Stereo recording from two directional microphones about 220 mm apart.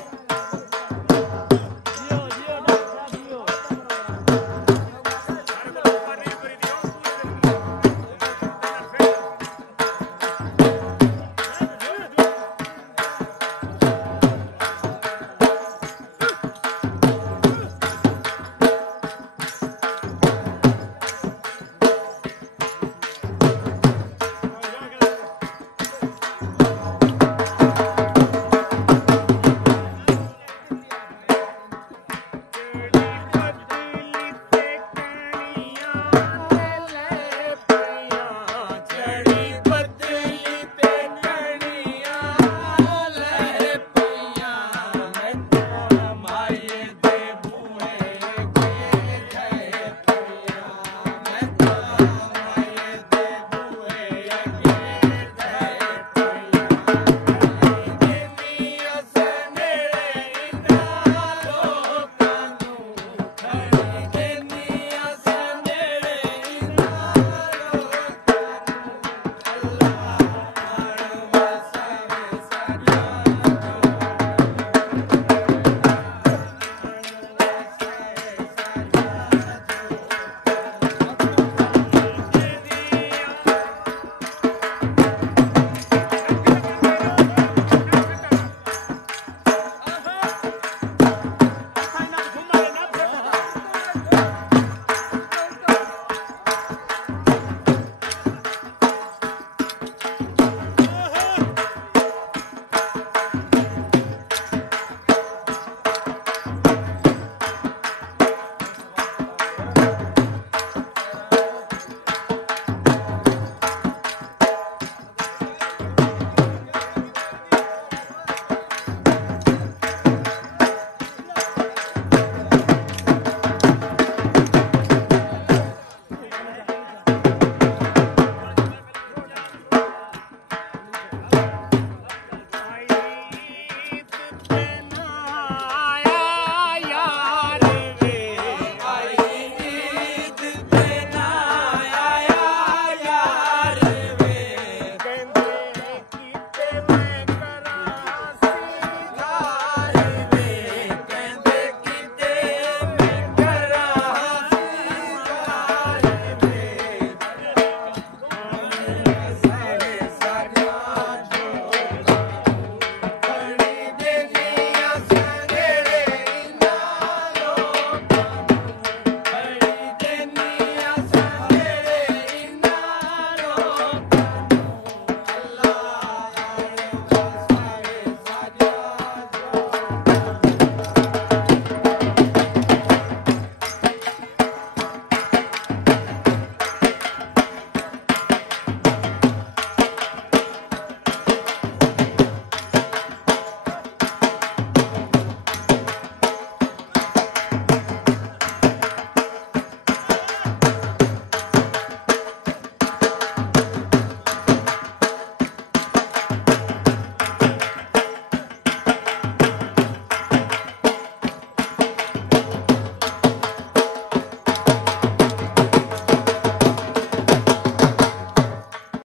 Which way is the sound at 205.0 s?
25° left (ahead or behind).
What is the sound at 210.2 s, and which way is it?
Music, 30° left (ahead or behind).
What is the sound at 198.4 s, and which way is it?
Music, 30° left (ahead or behind).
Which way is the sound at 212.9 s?
20° left (ahead or behind).